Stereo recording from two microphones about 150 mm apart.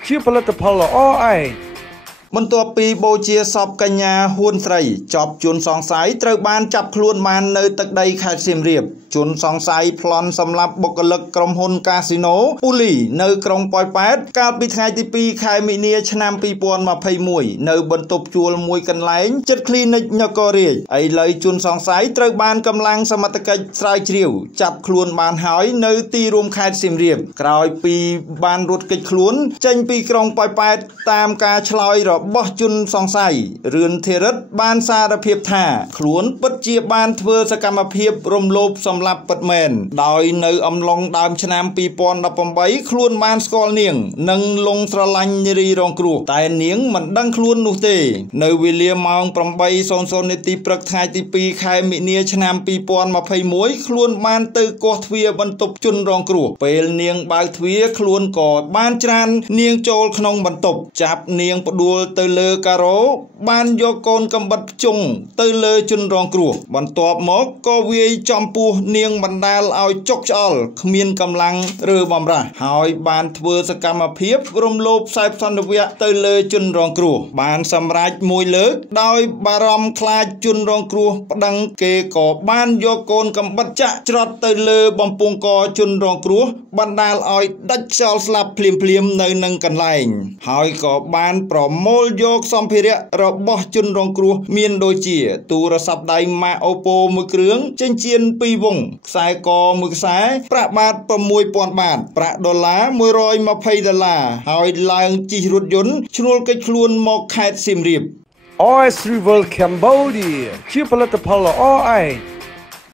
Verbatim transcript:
ជាផលិតផលល្អឯងបន្ទាប់ពីបូជាសពកញ្ញាហ៊ួនស្រីចប់ជនសង្ស័យត្រូវបានចាប់ខ្លួនបាននៅទឹកដីខេត្តសៀមរាបជនសង្ស័យប្លន់សម្លាប់បុគ្គលិកក្រុមហ៊ុនកាស៊ីណូពូលីនៅក្រុងប៉ោយប៉ែតកាលពីថ្ងៃទីពីរខែមីនាឆ្នាំពីរពាន់ម្ភៃមួយនៅបន្ទប់ជួលមួយកន្លែងជិតគ្លីនិកនគររាជឥឡូវជនសង្ស័យត្រូវបានកម្លាំងសមត្ថកិច្ចស្រាវជ្រាវចាប់ខ្លួនបានហើយនៅទីរួមខេត្តសៀមរាបក្រោយពីបានរត់គេចខ្លួនចេញពីក្រុងប៉ោយប៉ែតតាមការឆ្លើយរបស់ជនសង្ស័យរឿនធីរិតបានសារភាពថាខ្លួនពិតជាបានធ្វើសកម្មភាពរំលោភសម្លាប់ពិតមែនដោយនៅអំឡុងដើមឆ្នាំពីរពាន់ដប់ប្រាំបីខ្លួនបានស្គាល់នាងនិងលងស្រឡាញ់នារីរងគ្រោះតែនាងមិនដឹងខ្លួននោះទេនៅវេលាម៉ោងប្រាំបីនាទីព្រឹកថ្ងៃទីពីរខែមីនាឆ្នាំពីរពាន់ម្ភៃមួយខ្លួនបានទៅគាស់ទ្វារបន្ទប់ជនរងគ្រោះពេលនាងបើកទ្វារខ្លួនក៏បានច្រាននាងចូលក្នុងបន្ទប់ចាប់នាងផ្ដួលទៅលើការ៉ូបានយកកូនកំបិតភ្ជង់ទៅលើជនរងគ្រោះបន្ទាប់មកក៏វាយចំពោះនាងបណ្ដាលឲ្យចុកឆ្អល់គ្មានកម្លាំងឬបំរាស់ហើយបានធ្វើសកម្មភាពរំលោភខ្សែសន្តិវៈទៅលើជនរងគ្រោះបានសម្រេចមួយលើកដោយបារម្ភខ្លាចជនរងគ្រោះប្តឹងគេក៏បានយកកូនកំបិតចាក់ច្រត់ទៅលើបំពង់កជនរងគ្រោះបណ្ដាលឲ្យដាច់ខ្យល់ស្លាប់ភ្លាមៗនៅនឹងកន្លែងហើយក៏បានប្រមូលយកសម្ភារៈរបស់ជនរងគ្រោះមានដូចជាទូរស័ព្ទដៃម៉ាក Oppo មួយគ្រឿងចិញ្ចៀនពីរវង់ខ្សែកមួយខ្សែប្រាក់បាតប្រាំមួយពាន់បាតប្រាក់ដុល្លារមួយរយម្ភៃដុល្លារហើយឡើងជិះរថយន្តឈ្នួលកិច្ចខ្លួនមកខេត្តសៀមរាប Oil River Cambodia ជាផលិតផលល្អឯង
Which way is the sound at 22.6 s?
30° left (ahead or behind).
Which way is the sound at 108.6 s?
Centre (ahead or behind).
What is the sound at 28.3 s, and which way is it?
Speech, 30° left (ahead or behind).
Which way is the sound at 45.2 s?
35° left (ahead or behind).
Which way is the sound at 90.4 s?
45° left (ahead or behind).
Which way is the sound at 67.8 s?
45° left (ahead or behind).